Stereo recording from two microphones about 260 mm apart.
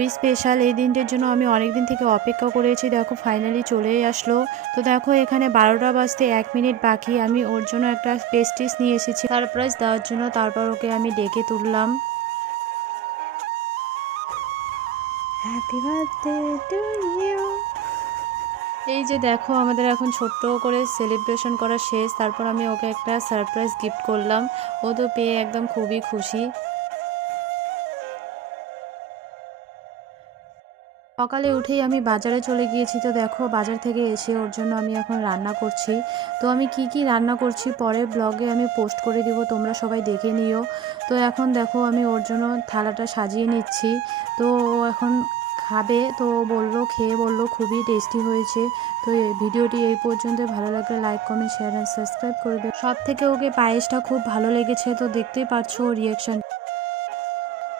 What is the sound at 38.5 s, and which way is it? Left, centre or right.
Speech, centre.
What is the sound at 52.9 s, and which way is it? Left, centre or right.
A woman's voice, right.